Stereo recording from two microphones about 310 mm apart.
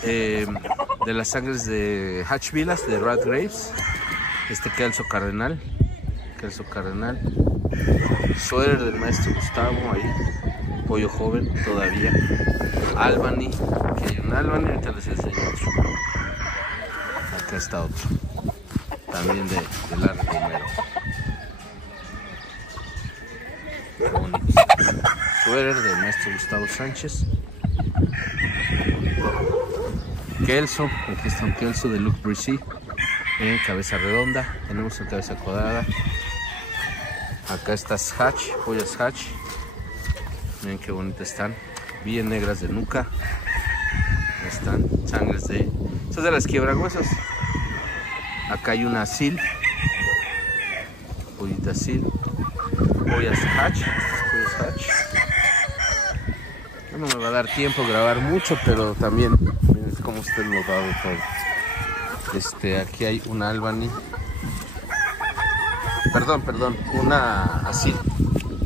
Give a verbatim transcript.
eh, de las sangres de Hatch Vilas, de Rat Graves. Este Kelso Cardenal. Kelso Cardenal. Suéter del maestro Gustavo ahí. Pollo joven todavía. Albany. Aquí hay un Albany, ahorita les enseño otro. Acá está otro. También de, de Larry Romero. Qué bonito. Suéter del maestro Gustavo Sánchez. Kelso, aquí está un Kelso de Luke Brissy en cabeza redonda. Tenemos en cabeza cuadrada. Acá está Hatch, pollas Hatch. Miren qué bonitas están. Bien negras de nuca. Están sangres de... Estas de las quiebrahuesos. Acá hay una Sil. Pollita Sil. Pollas Hatch. Pollas Hatch. No me va a dar tiempo grabar mucho, pero también miren cómo usted lo va a ver todo. Este, aquí hay una Albany. Perdón, perdón, una Asil.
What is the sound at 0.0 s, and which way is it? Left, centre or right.
Speech, centre.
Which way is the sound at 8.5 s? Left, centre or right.
Centre.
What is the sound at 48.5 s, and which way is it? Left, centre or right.
Chicken, centre.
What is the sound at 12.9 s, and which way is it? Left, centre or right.
Speech, centre.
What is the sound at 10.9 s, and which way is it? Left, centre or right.
Speech, centre.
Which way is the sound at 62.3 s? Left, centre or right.
Centre.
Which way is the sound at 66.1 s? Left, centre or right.
Centre.